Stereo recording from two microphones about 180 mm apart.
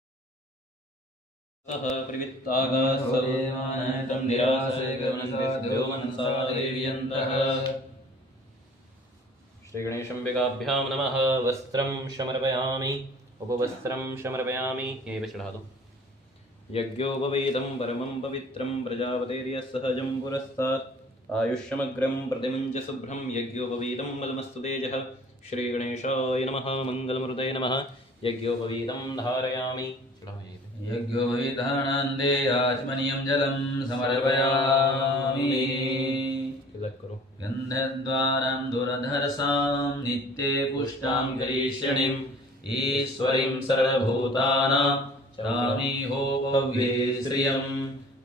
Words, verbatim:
सह प्रवित्तागाः सर्वेमानतं निराशय गमनसाध्यो मनसा देवियन्तः। श्री गणेशाम्बिकाभ्यां नमः। वस्त्रं समर्पयामि, उपवस्त्रं समर्पयामि। एव चढ़ा दो। यज्ञोपवेदं परमं पवित्रं प्रजापतेर्यः सहजं पुरस्तात् आयुष्यमग्रं प्रतिमुञ्च शुभ्रं यज्ञोपवीतं मलमस्तु तेजः। श्री गणेशाय नमः। मंगलमूर्तये नमः। यज्ञोपवीतं धारयामि। यज्ञोपवीतानन्दे आचमनीयं जलं समर्पयामि। गन्धद्वारां दुरधरसां नित्ये पुष्टां करिष्यणीं ईश्वरीं सर्वभूतानां चामि होपव्ये श्रियं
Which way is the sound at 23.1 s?
40° left (ahead or behind).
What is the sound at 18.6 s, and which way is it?
A man's voice, 35° left (ahead or behind).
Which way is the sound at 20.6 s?
15° left (ahead or behind).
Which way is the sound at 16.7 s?
35° left (ahead or behind).